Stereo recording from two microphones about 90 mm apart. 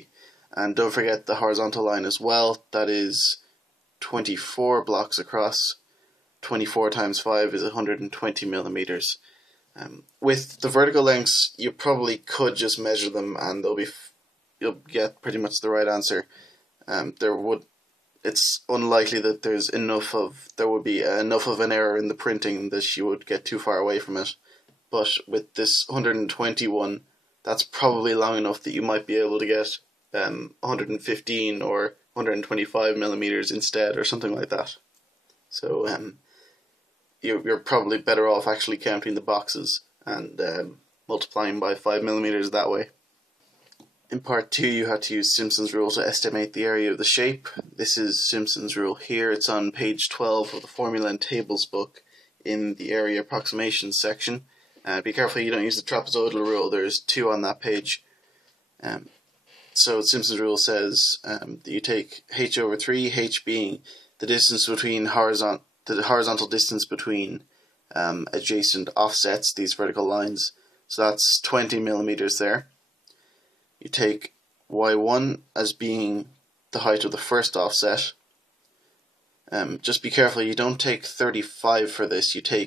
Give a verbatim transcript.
And don't forget the horizontal line as well. That is twenty-four blocks across. twenty-four times five is one hundred twenty millimeters. Um, with the vertical lengths, you probably could just measure them and they'll be f you'll get pretty much the right answer. Um, there would it's unlikely that there's enough of there would be enough of an error in the printing that you would get too far away from it. But with this one hundred twenty-one, that's probably long enough that you might be able to get um, one hundred fifteen or one hundred twenty-five millimeters instead, or something like that. So um, you're, you're probably better off actually counting the boxes and um, multiplying by five millimeters that way. In part two, you had to use Simpson's rule to estimate the area of the shape. This is Simpson's rule here. It's on page twelve of the Formula and Tables book in the area approximation section. Uh, be careful you don't use the trapezoidal rule. There's two on that page. Um, so Simpson's rule says um, that you take h over three, h being the distance between horizontal, the horizontal distance between um, adjacent offsets, these vertical lines. So that's twenty millimeters there. You take y one as being the height of the first offset. Um, just be careful you don't take thirty-five for this. You take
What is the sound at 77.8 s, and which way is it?
Speech, 45° right (ahead or behind).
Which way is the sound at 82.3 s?
50° right (ahead or behind).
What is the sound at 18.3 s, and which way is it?
Speech, 40° right (ahead or behind).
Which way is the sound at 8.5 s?
15° right (ahead or behind).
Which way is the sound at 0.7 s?
40° right (ahead or behind).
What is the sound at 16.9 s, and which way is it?
Speech, centre (ahead or behind).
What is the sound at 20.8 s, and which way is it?
Speech, 45° right (ahead or behind).